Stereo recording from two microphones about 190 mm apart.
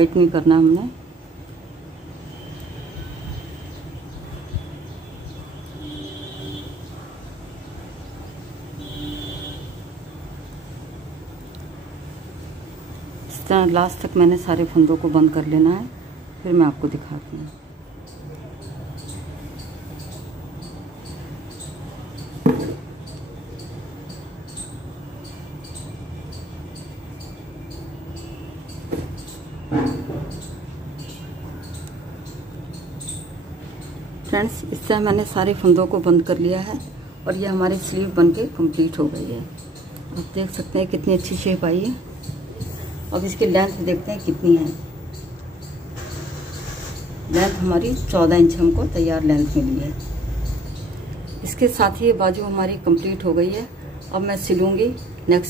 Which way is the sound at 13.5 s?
35° right (ahead or behind).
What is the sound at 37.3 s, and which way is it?
A woman's voice, 20° right (ahead or behind).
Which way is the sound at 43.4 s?
20° right (ahead or behind).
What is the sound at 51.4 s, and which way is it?
A woman's voice, 50° right (ahead or behind).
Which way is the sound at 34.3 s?
20° right (ahead or behind).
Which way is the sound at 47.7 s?
10° right (ahead or behind).